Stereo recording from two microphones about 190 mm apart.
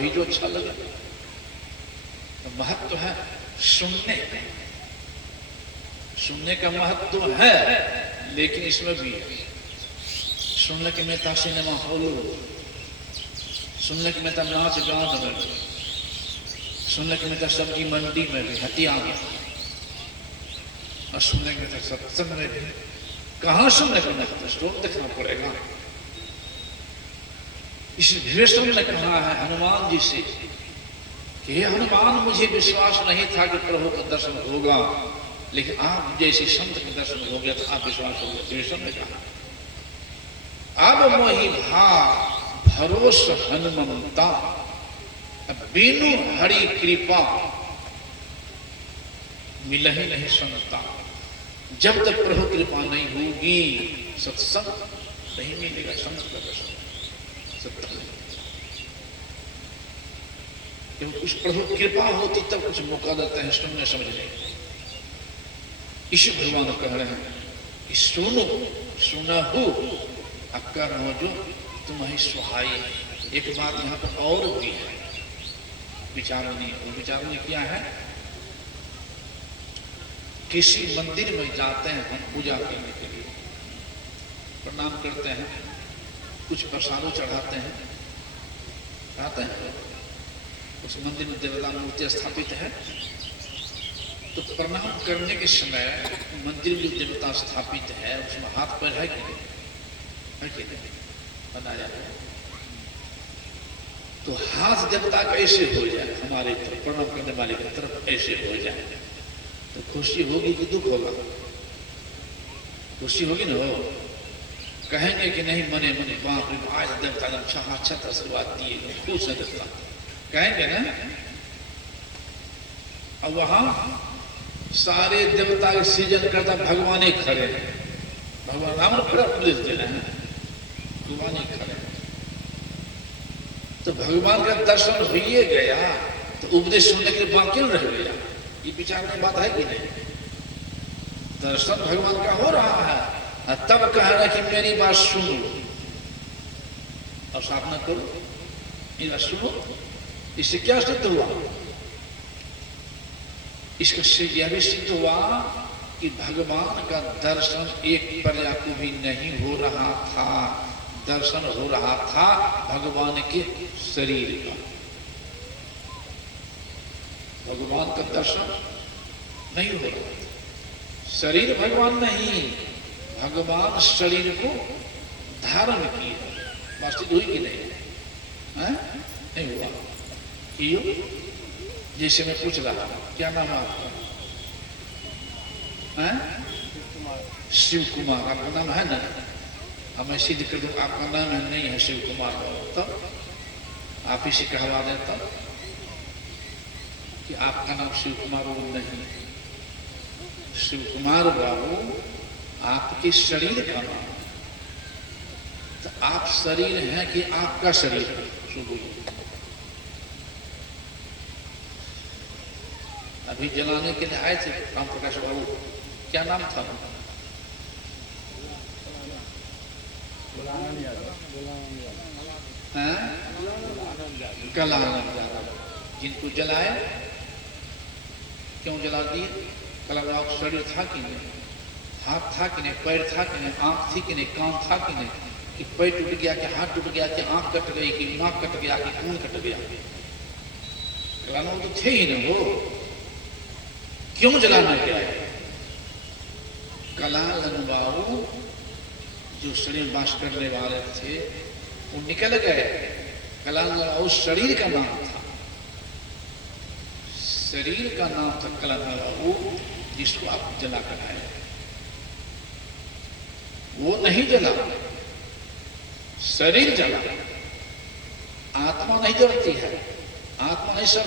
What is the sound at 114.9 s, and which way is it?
A man's voice, 60° right (ahead or behind).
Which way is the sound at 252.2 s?
60° right (ahead or behind).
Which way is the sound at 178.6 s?
60° right (ahead or behind).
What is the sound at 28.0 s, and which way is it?
A man's voice, 60° right (ahead or behind).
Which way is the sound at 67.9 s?
60° right (ahead or behind).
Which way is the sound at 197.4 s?
60° right (ahead or behind).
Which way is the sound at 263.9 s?
60° right (ahead or behind).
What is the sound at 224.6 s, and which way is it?
A man's voice, 60° right (ahead or behind).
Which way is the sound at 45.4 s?
60° right (ahead or behind).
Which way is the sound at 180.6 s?
60° right (ahead or behind).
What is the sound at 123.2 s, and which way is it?
A man's voice, 60° right (ahead or behind).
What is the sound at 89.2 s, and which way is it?
A man's voice, 60° right (ahead or behind).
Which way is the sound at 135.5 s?
60° right (ahead or behind).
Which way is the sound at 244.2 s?
60° right (ahead or behind).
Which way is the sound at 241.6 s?
60° right (ahead or behind).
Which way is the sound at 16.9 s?
60° right (ahead or behind).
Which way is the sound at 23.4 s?
60° right (ahead or behind).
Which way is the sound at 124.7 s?
60° right (ahead or behind).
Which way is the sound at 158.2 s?
60° right (ahead or behind).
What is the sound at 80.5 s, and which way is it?
A man's voice, 60° right (ahead or behind).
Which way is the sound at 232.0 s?
60° right (ahead or behind).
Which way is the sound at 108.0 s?
60° right (ahead or behind).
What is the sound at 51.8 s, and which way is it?
A man's voice, 60° right (ahead or behind).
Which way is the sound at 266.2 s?
60° right (ahead or behind).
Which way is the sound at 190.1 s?
60° right (ahead or behind).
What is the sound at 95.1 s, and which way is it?
A man's voice, 60° right (ahead or behind).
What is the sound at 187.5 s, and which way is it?
A man's voice, 60° right (ahead or behind).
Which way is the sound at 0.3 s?
60° right (ahead or behind).